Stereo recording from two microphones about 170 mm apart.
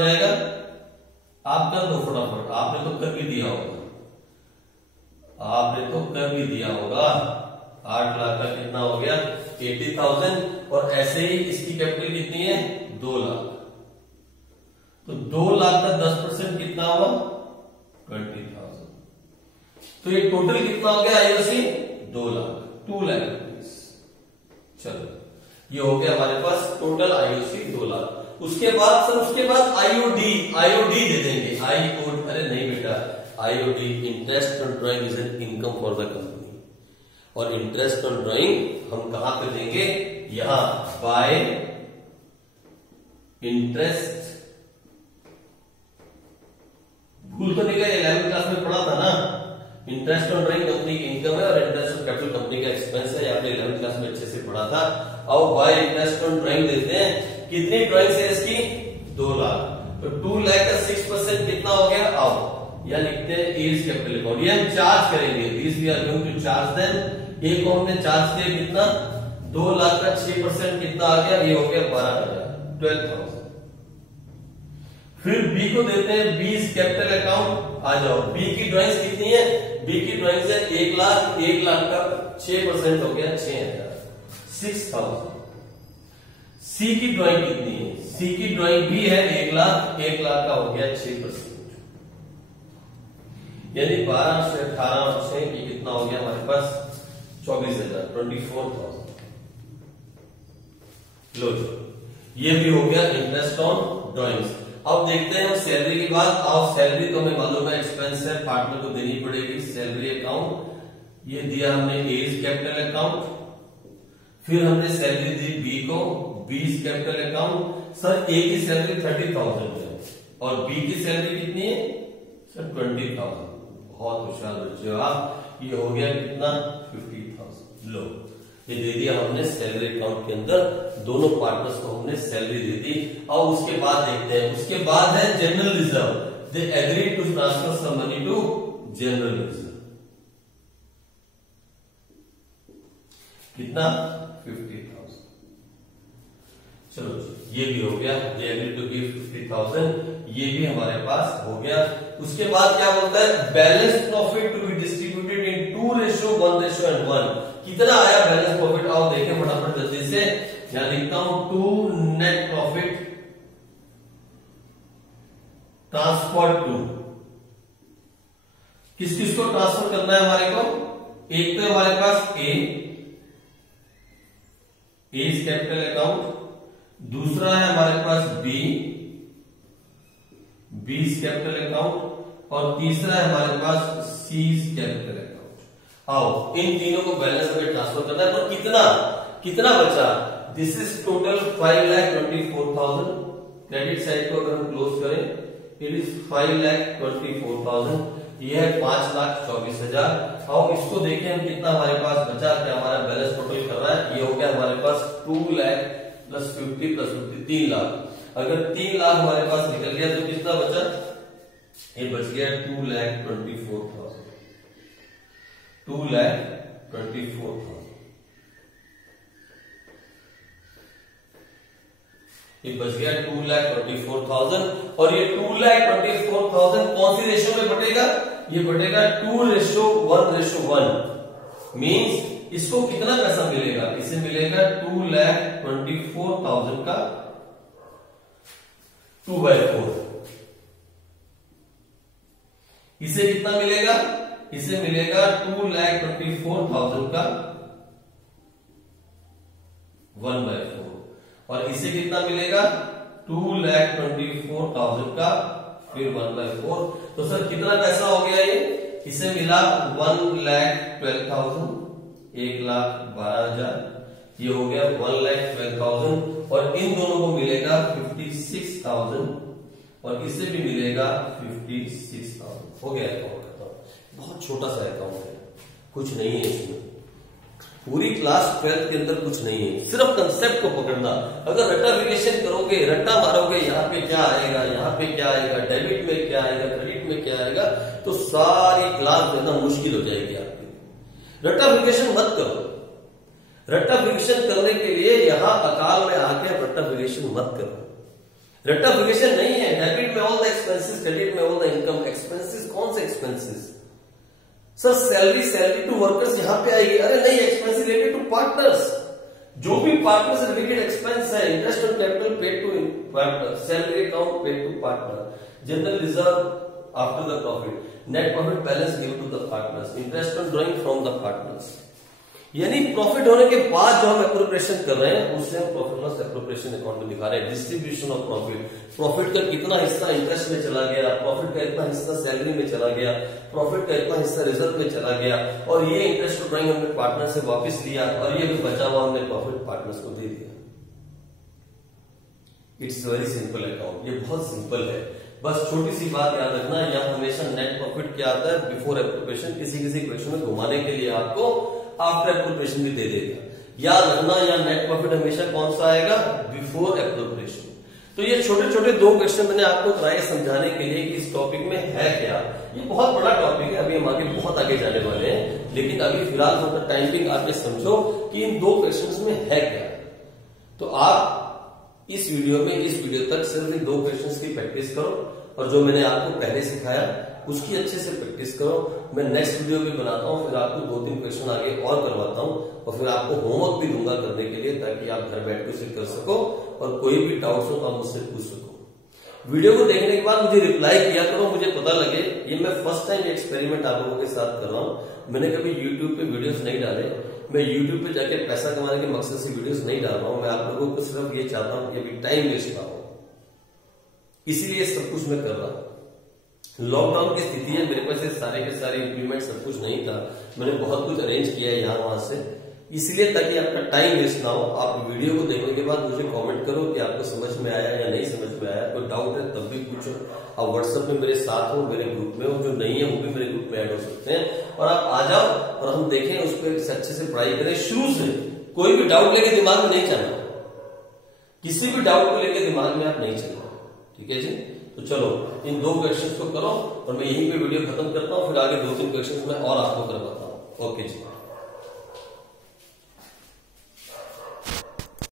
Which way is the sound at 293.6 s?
10° left (ahead or behind).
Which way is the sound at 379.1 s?
20° left (ahead or behind).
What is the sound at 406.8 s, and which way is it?
A man's voice, 20° left (ahead or behind).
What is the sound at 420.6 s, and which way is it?
A man's voice, 20° left (ahead or behind).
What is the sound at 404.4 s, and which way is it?
A man's voice, 20° left (ahead or behind).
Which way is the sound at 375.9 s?
15° left (ahead or behind).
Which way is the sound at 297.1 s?
Centre (ahead or behind).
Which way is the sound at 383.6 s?
20° left (ahead or behind).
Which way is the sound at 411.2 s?
25° left (ahead or behind).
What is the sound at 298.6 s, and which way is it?
A man's voice, 15° left (ahead or behind).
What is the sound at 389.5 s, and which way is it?
A man's voice, 15° left (ahead or behind).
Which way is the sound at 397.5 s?
10° left (ahead or behind).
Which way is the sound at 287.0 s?
25° left (ahead or behind).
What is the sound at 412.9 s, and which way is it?
A man's voice, 15° left (ahead or behind).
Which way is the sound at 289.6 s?
25° left (ahead or behind).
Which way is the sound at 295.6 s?
15° left (ahead or behind).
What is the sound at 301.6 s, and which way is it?
A man's voice, 15° left (ahead or behind).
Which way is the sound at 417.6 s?
15° left (ahead or behind).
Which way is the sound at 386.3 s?
15° left (ahead or behind).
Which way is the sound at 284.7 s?
10° left (ahead or behind).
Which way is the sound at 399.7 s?
20° left (ahead or behind).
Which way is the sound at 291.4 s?
20° left (ahead or behind).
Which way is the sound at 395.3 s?
15° left (ahead or behind).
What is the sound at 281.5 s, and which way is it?
A man's voice, centre (ahead or behind).